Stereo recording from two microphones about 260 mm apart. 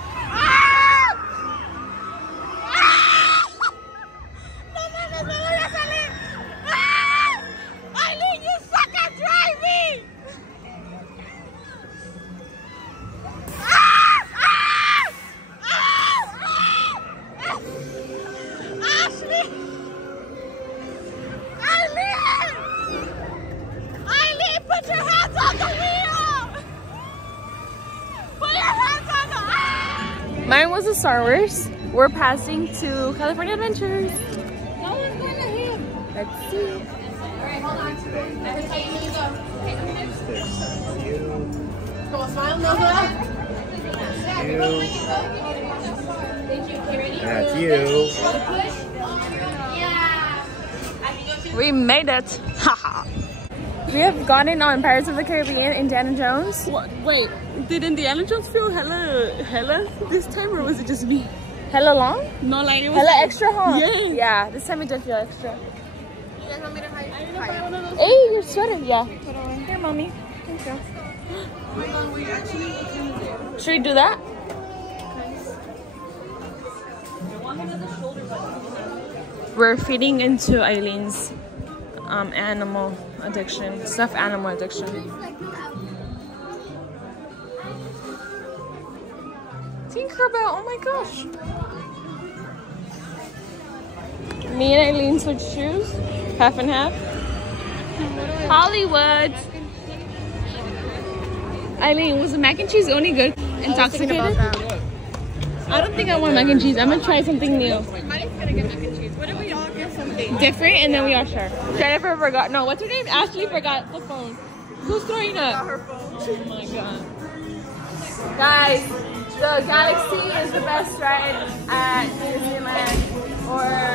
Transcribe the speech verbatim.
Mine was a Star Wars. We're passing to California Adventures. No one's going to him. Let's see. Alright, hold on. Never tell you when you go. Okay, come here. Come on, smile, Nova. Yeah, you go when you go. Thank you. You ready? That's you. Push. Yeah. We made it. Haha. We have gone in on Pirates of the Caribbean, Indiana Jones. What? Wait, did Indiana Jones feel hella, hella this time, or was it just me? Hella long? No, like it was hella like, extra, huh? Yeah. Yeah, this time it did feel extra. You guys want me to hide? I buy one of those. Hey, your sweater, yeah. Put it on. Here, mommy. Thank you. Oh my god, we actually can. Should we do that? We're feeding into Eileen's um, animal addiction, stuffed animal addiction. Tinkerbell, oh my gosh. Me and Eileen switch shoes, half and half. Hollywood. Eileen, was the mac and cheese only good? Intoxicated? I don't think I want mac and cheese. I'm gonna try something new. Mine's gonna get mac and cheese. What if we all get something different and then we all share? Jennifer forgot. No, what's her name? Ashley forgot the phone. Who's throwing up? Her phone. Oh my god. Guys, the Galaxy is the best ride at Disneyland. Or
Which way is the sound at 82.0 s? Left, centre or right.
Centre.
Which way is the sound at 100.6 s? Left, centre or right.
Centre.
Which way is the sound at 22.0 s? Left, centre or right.
Centre.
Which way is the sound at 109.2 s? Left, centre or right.
Centre.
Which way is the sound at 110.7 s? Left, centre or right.
Centre.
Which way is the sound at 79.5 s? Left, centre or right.
Centre.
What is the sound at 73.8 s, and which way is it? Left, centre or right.
A woman's voice, left.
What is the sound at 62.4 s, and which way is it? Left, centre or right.
A woman's voice, right.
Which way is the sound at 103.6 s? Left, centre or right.
Centre.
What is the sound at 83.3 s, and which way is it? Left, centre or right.
Speech, left.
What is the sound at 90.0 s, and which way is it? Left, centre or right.
Speech, centre.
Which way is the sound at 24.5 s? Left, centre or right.
Left.